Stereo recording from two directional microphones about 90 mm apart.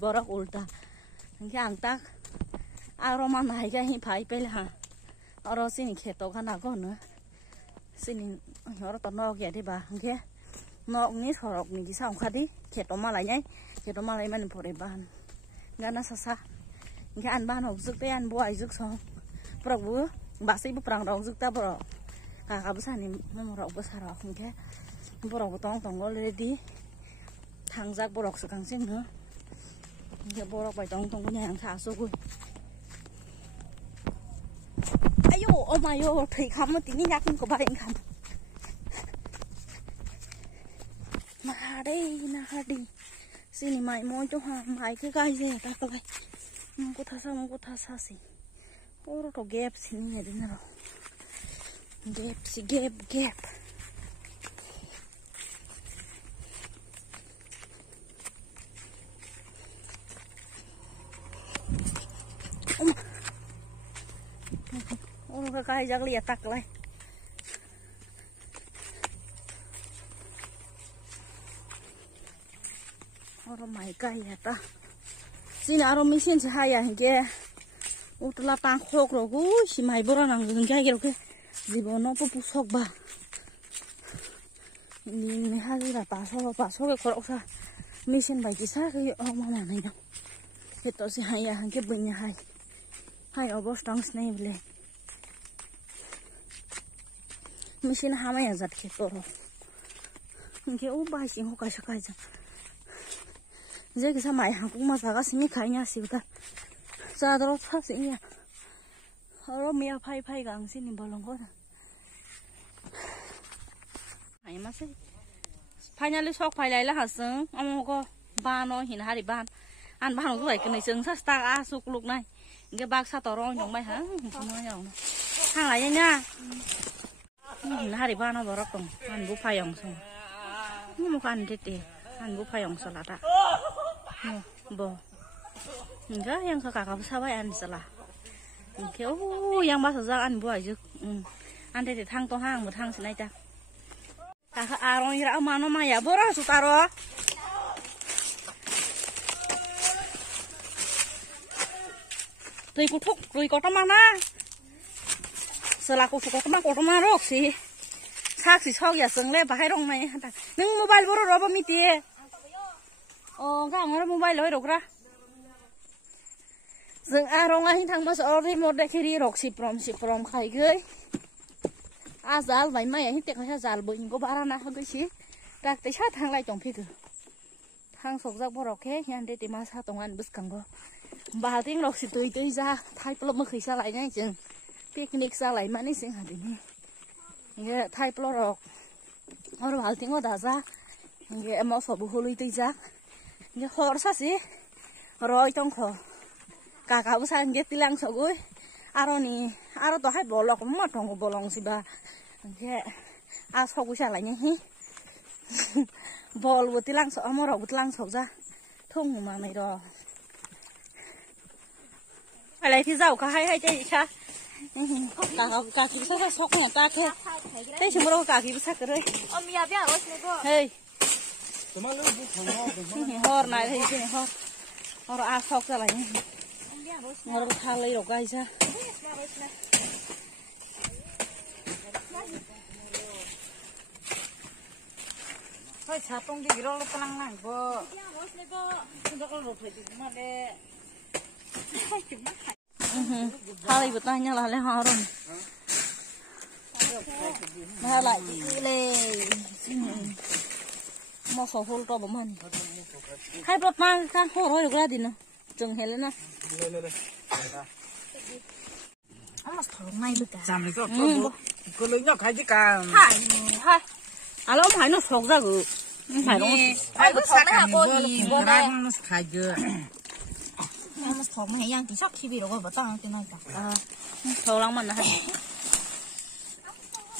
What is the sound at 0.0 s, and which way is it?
Speech, 50° left (ahead or behind).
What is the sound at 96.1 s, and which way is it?
Walk, centre (ahead or behind).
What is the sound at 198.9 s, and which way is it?
A woman's voice, 30° left (ahead or behind).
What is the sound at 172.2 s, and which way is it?
A woman's voice, 35° left (ahead or behind).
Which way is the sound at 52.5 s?
55° left (ahead or behind).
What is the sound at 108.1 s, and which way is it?
Dog, 20° left (ahead or behind).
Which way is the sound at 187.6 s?
30° left (ahead or behind).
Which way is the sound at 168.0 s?
50° left (ahead or behind).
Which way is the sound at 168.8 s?
25° left (ahead or behind).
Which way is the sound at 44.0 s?
30° left (ahead or behind).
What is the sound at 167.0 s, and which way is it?
Speech, 30° left (ahead or behind).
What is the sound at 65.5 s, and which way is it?
Speech, 25° left (ahead or behind).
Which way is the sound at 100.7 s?
25° left (ahead or behind).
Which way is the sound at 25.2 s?
45° left (ahead or behind).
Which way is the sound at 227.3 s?
90° left.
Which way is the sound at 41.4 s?
45° left (ahead or behind).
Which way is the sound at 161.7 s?
25° left (ahead or behind).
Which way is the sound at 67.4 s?
5° left (ahead or behind).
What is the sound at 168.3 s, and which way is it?
Speech, 30° left (ahead or behind).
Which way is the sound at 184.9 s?
30° left (ahead or behind).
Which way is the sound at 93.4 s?
25° left (ahead or behind).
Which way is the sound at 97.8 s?
35° left (ahead or behind).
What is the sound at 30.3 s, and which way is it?
Speech, 45° left (ahead or behind).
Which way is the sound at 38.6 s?
45° left (ahead or behind).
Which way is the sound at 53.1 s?
35° left (ahead or behind).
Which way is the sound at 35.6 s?
40° left (ahead or behind).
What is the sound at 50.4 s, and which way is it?
Speech, 35° left (ahead or behind).